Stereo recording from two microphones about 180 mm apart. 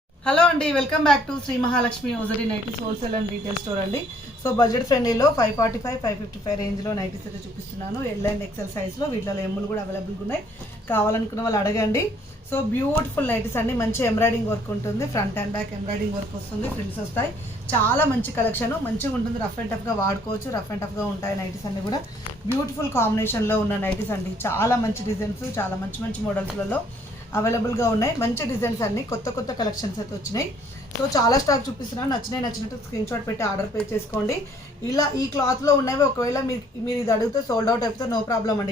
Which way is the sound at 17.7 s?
10° left (ahead or behind).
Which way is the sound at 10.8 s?
15° left (ahead or behind).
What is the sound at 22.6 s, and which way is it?
A woman's voice, 15° left (ahead or behind).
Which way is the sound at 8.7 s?
20° left (ahead or behind).